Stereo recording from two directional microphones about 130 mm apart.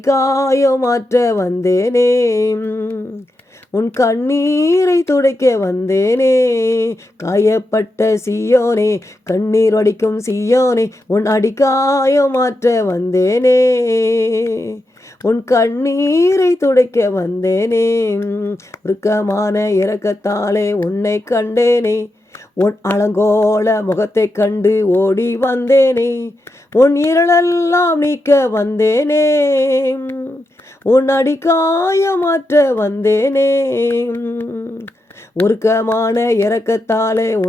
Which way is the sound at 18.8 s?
20° left (ahead or behind).